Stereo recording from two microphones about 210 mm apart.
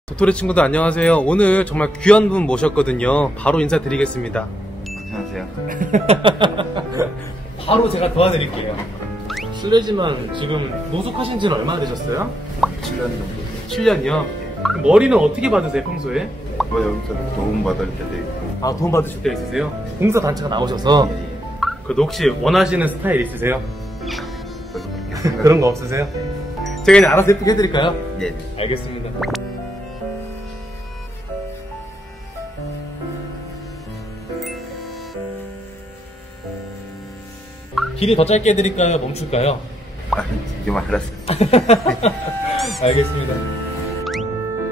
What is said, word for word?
도토리 친구들 안녕하세요. 오늘 정말 귀한 분 모셨거든요. 바로 인사드리겠습니다. 안녕하세요. 바로 제가 도와드릴게요. 실례지만 지금 노숙하신 지는 얼마나 되셨어요? 칠 년 정도. 칠 년이요? 머리는 어떻게 받으세요 평소에? 뭐 여기서 도움 받을 때도 있고. 아, 도움 받으실 때 있으세요? 봉사 단체가 나오셔서? 예, 예. 그래도 혹시 원하시는 스타일 있으세요? 그런 거 없으세요? 제가 그냥 알아서 예쁘게 해드릴까요? 네. 알겠습니다. 길이 더 짧게 해드릴까요? 멈출까요? 아, 지금 알았어요. 알겠습니다.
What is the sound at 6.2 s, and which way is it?
Speech, 25° right (ahead or behind).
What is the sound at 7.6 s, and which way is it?
A man's voice, 30° left (ahead or behind).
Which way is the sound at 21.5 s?
Centre (ahead or behind).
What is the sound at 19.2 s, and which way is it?
Speech, centre (ahead or behind).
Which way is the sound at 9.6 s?
20° right (ahead or behind).